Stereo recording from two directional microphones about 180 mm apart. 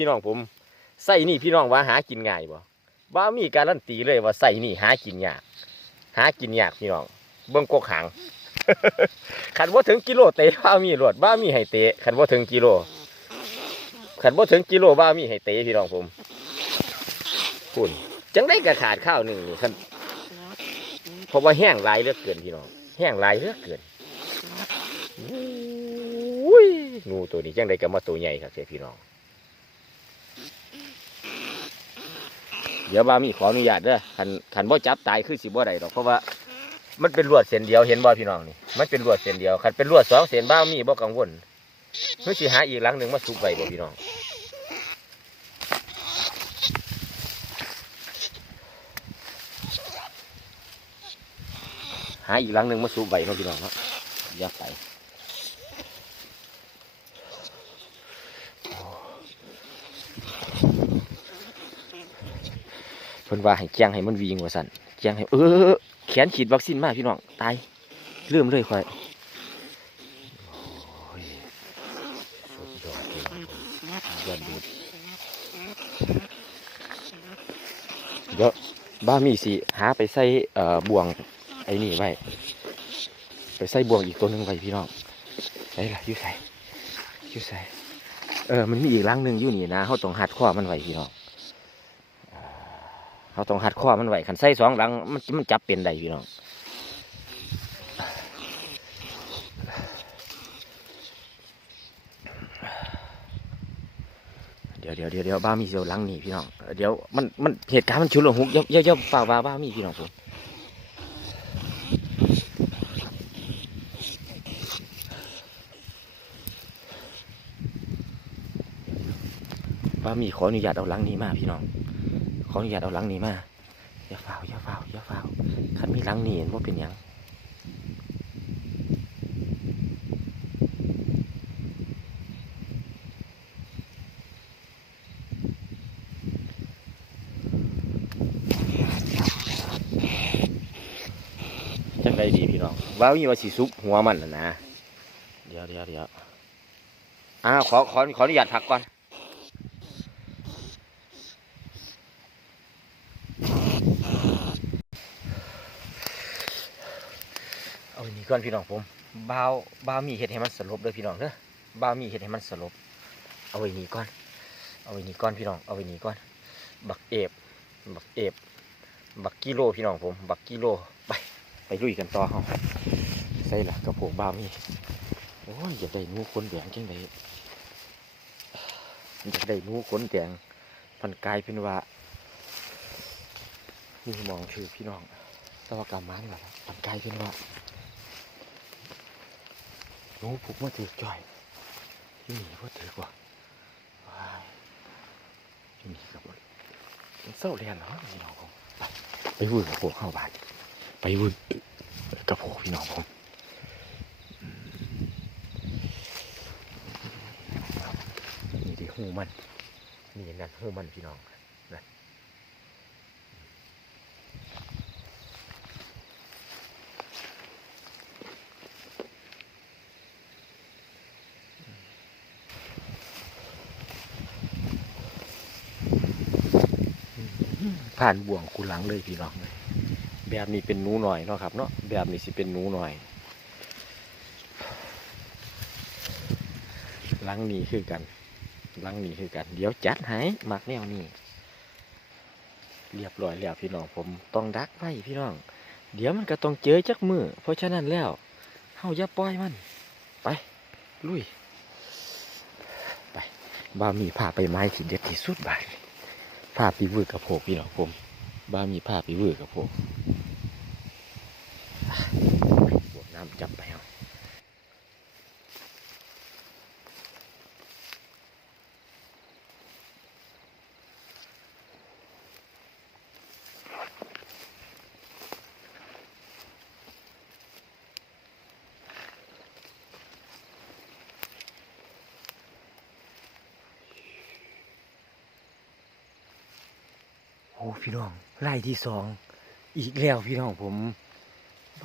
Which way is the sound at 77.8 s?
10° left (ahead or behind).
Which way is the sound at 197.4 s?
10° right (ahead or behind).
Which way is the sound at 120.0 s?
10° right (ahead or behind).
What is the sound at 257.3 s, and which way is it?
Speech, 35° right (ahead or behind).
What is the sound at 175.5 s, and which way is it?
Speech, 20° right (ahead or behind).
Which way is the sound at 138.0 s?
10° left (ahead or behind).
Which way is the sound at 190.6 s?
15° right (ahead or behind).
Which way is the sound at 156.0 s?
Centre (ahead or behind).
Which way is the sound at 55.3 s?
40° left (ahead or behind).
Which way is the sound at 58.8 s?
5° left (ahead or behind).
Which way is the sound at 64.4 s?
5° left (ahead or behind).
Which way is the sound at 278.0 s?
5° right (ahead or behind).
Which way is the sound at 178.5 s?
30° right (ahead or behind).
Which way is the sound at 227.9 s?
5° left (ahead or behind).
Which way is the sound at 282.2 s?
5° right (ahead or behind).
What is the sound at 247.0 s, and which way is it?
Speech, 5° left (ahead or behind).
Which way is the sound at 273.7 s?
5° left (ahead or behind).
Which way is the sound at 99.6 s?
20° left (ahead or behind).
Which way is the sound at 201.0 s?
30° right (ahead or behind).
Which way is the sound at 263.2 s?
10° right (ahead or behind).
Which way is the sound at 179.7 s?
15° right (ahead or behind).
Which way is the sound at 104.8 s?
10° left (ahead or behind).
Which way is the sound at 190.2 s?
5° left (ahead or behind).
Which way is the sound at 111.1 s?
15° left (ahead or behind).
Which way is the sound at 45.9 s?
25° left (ahead or behind).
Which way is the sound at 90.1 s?
20° left (ahead or behind).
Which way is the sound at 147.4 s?
15° right (ahead or behind).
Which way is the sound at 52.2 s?
15° left (ahead or behind).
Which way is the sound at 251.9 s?
20° right (ahead or behind).